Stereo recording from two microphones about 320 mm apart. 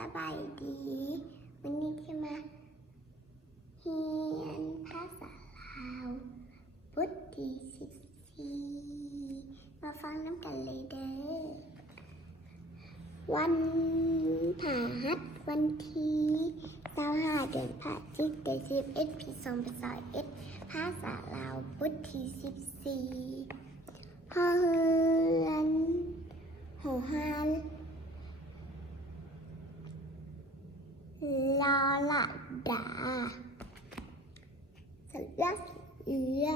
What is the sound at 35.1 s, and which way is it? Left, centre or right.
A child's voice, centre.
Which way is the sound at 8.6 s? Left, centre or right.
Centre.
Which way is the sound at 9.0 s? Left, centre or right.
Centre.